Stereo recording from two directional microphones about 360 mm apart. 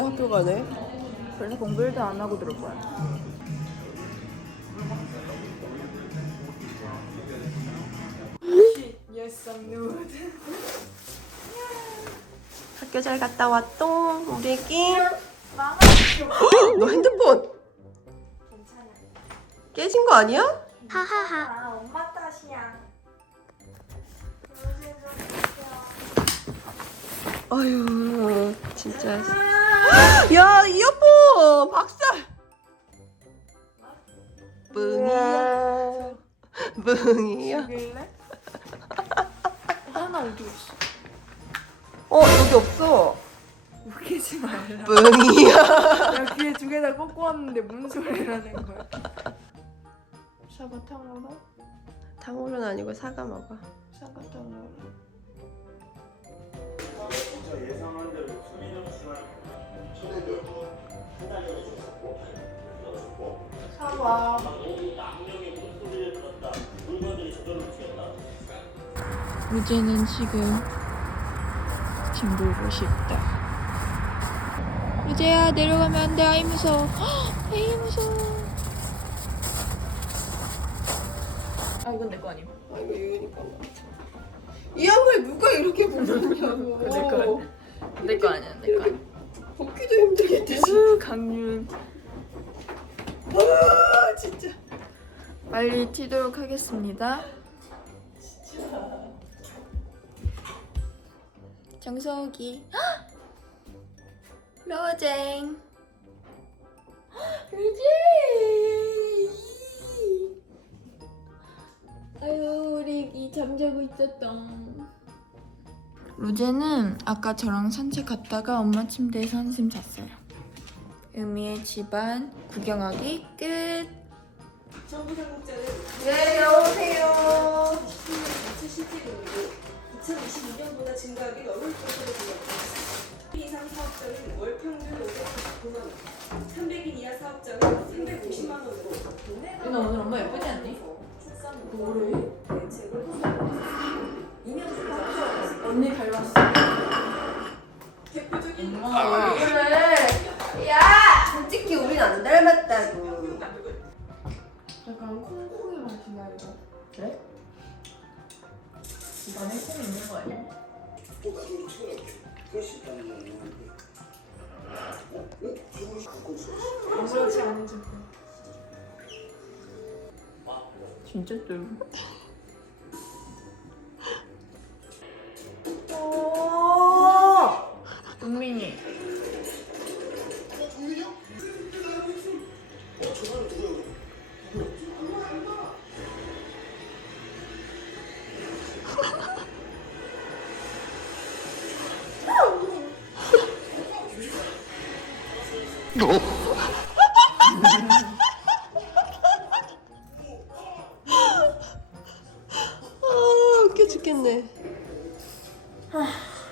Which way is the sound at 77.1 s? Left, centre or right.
Centre.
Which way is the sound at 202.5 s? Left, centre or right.
Centre.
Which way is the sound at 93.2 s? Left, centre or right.
Left.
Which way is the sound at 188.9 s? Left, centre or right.
Centre.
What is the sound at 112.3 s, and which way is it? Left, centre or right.
Speech, right.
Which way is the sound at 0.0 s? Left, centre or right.
Centre.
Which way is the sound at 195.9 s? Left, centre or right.
Centre.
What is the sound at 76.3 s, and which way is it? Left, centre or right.
Speech, centre.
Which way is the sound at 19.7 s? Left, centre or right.
Centre.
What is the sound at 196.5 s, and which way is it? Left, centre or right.
Snicker, centre.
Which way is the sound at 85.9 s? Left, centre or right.
Centre.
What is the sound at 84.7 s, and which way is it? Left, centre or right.
A woman's voice, left.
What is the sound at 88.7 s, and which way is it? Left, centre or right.
A woman's voice, left.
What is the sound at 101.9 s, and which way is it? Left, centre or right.
Speech, centre.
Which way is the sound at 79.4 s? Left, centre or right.
Centre.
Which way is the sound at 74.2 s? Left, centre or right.
Centre.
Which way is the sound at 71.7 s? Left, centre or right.
Centre.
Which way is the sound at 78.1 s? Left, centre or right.
Centre.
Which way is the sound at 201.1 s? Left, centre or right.
Centre.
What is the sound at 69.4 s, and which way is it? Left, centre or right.
Speech, centre.